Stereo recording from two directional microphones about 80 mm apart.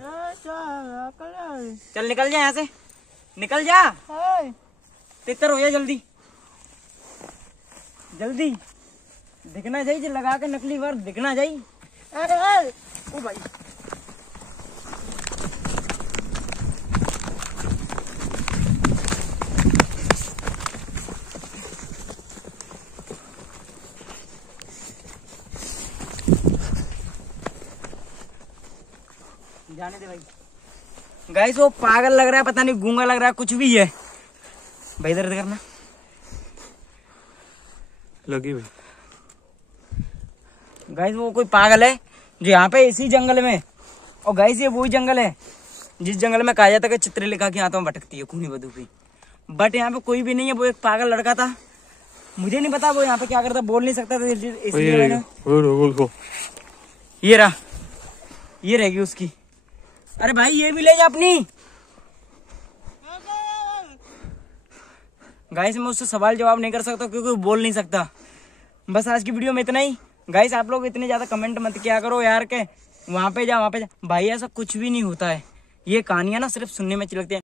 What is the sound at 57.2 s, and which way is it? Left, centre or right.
Speech, centre.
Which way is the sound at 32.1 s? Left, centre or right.
Centre.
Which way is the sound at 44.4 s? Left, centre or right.
Left.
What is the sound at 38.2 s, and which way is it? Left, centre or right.
Speech, centre.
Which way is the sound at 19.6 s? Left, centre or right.
Centre.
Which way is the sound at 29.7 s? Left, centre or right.
Centre.